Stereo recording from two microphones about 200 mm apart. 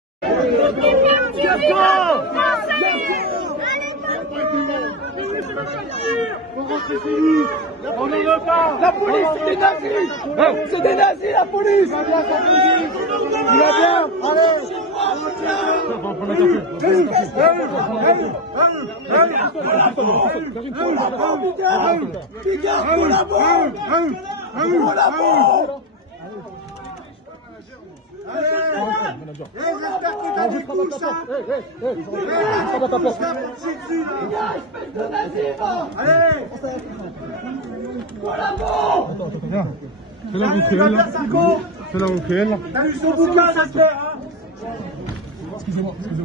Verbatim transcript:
La police, c'est des nazis! C'est des nazis, la police! Il va bien, il va bien! Allez! Picard, collabore! Collabore! Allez, j'espère qu'il va du coup, ça. Espèce de nazi, va. Allez. Collabore. Attends, attends, viens. C'est là où créel, là. C'est là où créel, là. T'as eu son bouquin, ça se fait, hein. Excusez-moi, excusez-moi.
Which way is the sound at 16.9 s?
50° right (ahead or behind).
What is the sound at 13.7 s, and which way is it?
Speech, 30° left (ahead or behind).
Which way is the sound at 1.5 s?
Centre (ahead or behind).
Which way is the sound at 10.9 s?
50° left (ahead or behind).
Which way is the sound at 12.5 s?
25° right (ahead or behind).